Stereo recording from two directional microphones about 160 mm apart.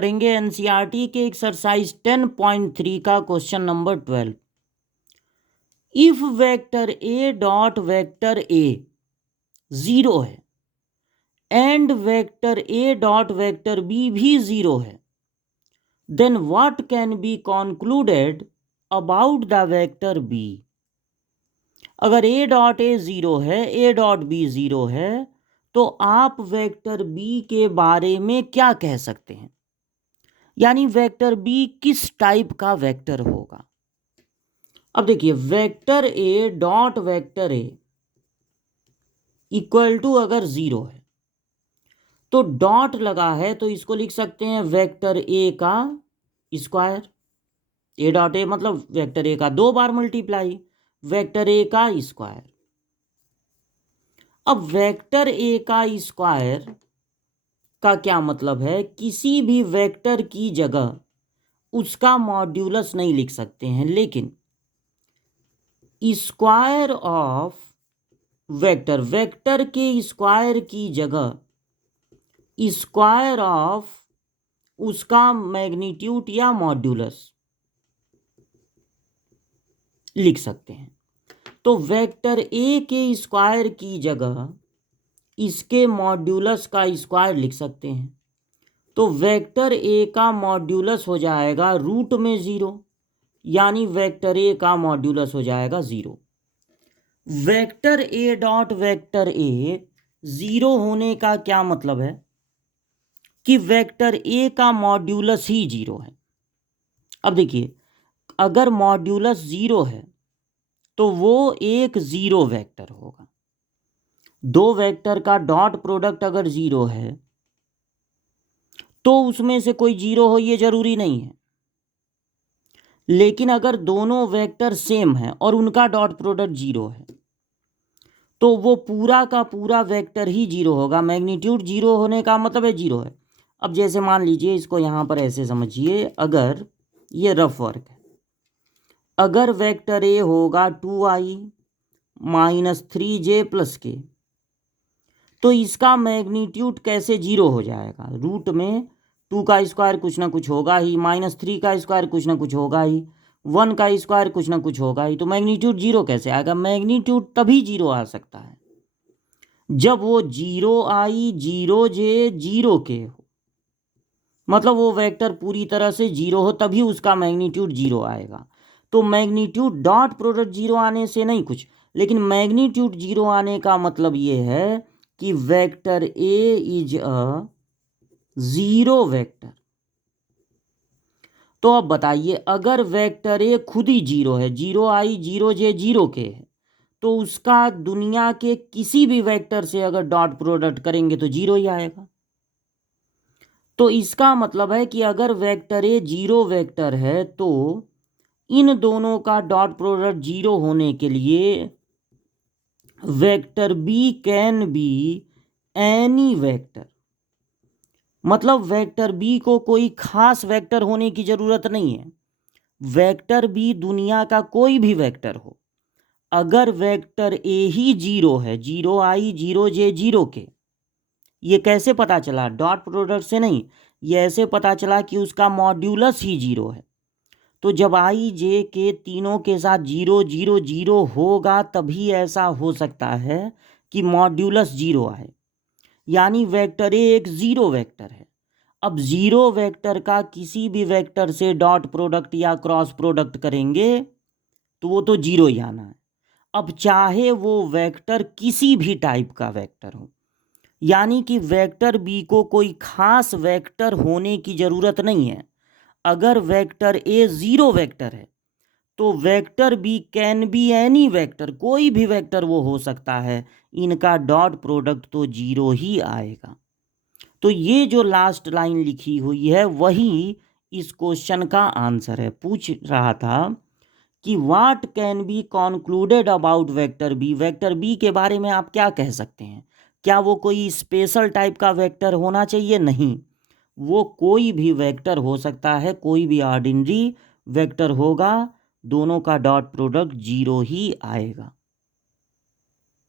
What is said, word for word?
करेंगे एनसीईआरटी के exercise ten point three का question number twelve. If vector A dot vector A zero है and vector A dot vector B भी zero है, then what can be concluded about the vector B. अगर ए dot A zero है, ए dot B zero है, तो आप vector B के बारे में क्या कह सकते हैं, यानी वेक्टर बी किस टाइप का वेक्टर होगा। अब देखिए, vector A dot vector A equal to अगर जीरो है तो डॉट लगा है तो इसको लिख सकते हैं वेक्टर ए का स्क्वायर। ए डॉट ए मतलब वेक्टर ए का दो बार मल्टीप्लाई, वेक्टर ए का स्क्वायर। अब वेक्टर ए का स्क्वायर का क्या मतलब है, किसी भी वेक्टर की जगह उसका मॉड्यूलस नहीं लिख सकते हैं, लेकिन स्क्वायर ऑफ वेक्टर, वेक्टर के स्क्वायर की जगह स्क्वायर ऑफ उसका मैग्नीट्यूड या मॉड्यूलस लिख सकते हैं। तो वेक्टर ए के स्क्वायर की जगह इसके मॉड्यूलस का स्क्वायर लिख सकते हैं। तो वेक्टर ए का मॉड्यूलस हो जाएगा रूट में ज़ीरो, यानी वेक्टर ए का मॉड्यूलस हो जाएगा zero. Vector A dot vector A zero होने का क्या मतलब है कि वेक्टर ए का मॉड्यूलस ही ज़ीरो है। अब देखिए, अगर मॉड्यूलस ज़ीरो है तो वो एक ज़ीरो वेक्टर होगा। दो वेक्टर का डॉट प्रोडक्ट अगर ज़ीरो है तो उसमें से कोई ज़ीरो हो ये ज़रूरी नहीं है, लेकिन अगर दोनों वेक्टर सेम है और उनका डॉट प्रोडक्ट ज़ीरो है तो वो पूरा का पूरा वेक्टर ही ज़ीरो होगा। मैग्नीट्यूड ज़ीरो होने का मतलब है ज़ीरो है। अब जैसे मान लीजिए, इसको यहाँ पर ऐसे समझिए, अगर ये रफ वर्क है, अगर वेक्टर ए होगा to I minus three J plus के, तो इसका मैग्नीट्यूड कैसे जीरो हो जाएगा, रूट में टू का स्क्वायर कुछ ना कुछ होगा ही, माइनस थ्री का स्क्वायर कुछ ना कुछ होगा ही, वन का स्क्वायर कुछ ना कुछ होगा ही, तो मैग्नीट्यूड जीरो कैसे आएगा। मैग्नीट्यूड तभी जीरो आ सकता है जब वो जीरो आई जीरो जे जीरो के हो, मतलब वो वेक्टर पूरी तरह से जीरो हो, तभी उसका मैग्नीट्यूड जीरो आएगा। तो मैग्नीट्यूड डॉट प्रोडक्ट जीरो आने से नहीं कुछ, लेकिन मैग्नीट्यूड जीरो आने का मतलब ये है कि vector A is a zero vector. तो अब बताइए, अगर वेक्टर ए खुद ही जीरो है, जीरो आई जीरो जे जीरो के है, तो उसका दुनिया के किसी भी वेक्टर से अगर डॉट प्रोडक्ट करेंगे तो जीरो ही आएगा। तो इसका मतलब है कि अगर वेक्टर ए जीरो वेक्टर है तो इन दोनों का डॉट प्रोडक्ट जीरो होने के लिए vector B can be any vector, मतलब वेक्टर बी को कोई खास वेक्टर होने की ज़रूरत नहीं है। वेक्टर बी दुनिया का कोई भी वेक्टर हो, अगर वेक्टर ए ही जीरो है, जीरो आई जीरो जे जीरो के, ये कैसे पता चला, डॉट प्रोडक्ट से नहीं, ये ऐसे पता चला कि उसका मॉड्यूलस ही जीरो है। तो जब आई जे के तीनों के साथ जीरो जीरो जीरो होगा तभी ऐसा हो सकता है कि मॉड्यूलस जीरो आए, यानी वेक्टर ए एक ज़ीरो वेक्टर है। अब ज़ीरो वेक्टर का किसी भी वेक्टर से डॉट प्रोडक्ट या क्रॉस प्रोडक्ट करेंगे तो वो तो जीरो ही आना है। अब चाहे वो वेक्टर किसी भी टाइप का वेक्टर हो, यानी कि वेक्टर बी को कोई खास वेक्टर होने की ज़रूरत नहीं है। अगर वेक्टर ए ज़ीरो वेक्टर है तो vector B can be any vector, कोई भी वेक्टर वो हो सकता है, इनका डॉट प्रोडक्ट तो जीरो ही आएगा। तो ये जो लास्ट लाइन लिखी हुई है वही इस क्वेश्चन का आंसर है। पूछ रहा था कि what can be concluded about vector B, vector B के बारे में आप क्या कह सकते हैं, क्या वो कोई स्पेशल टाइप का वेक्टर होना चाहिए, नहीं, वो कोई भी वेक्टर हो सकता है, कोई भी ऑर्डिनरी वेक्टर होगा, दोनों का डॉट प्रोडक्ट जीरो ही आएगा।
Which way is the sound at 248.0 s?
40° right (ahead or behind).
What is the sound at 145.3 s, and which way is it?
Speech, 25° right (ahead or behind).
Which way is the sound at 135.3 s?
25° right (ahead or behind).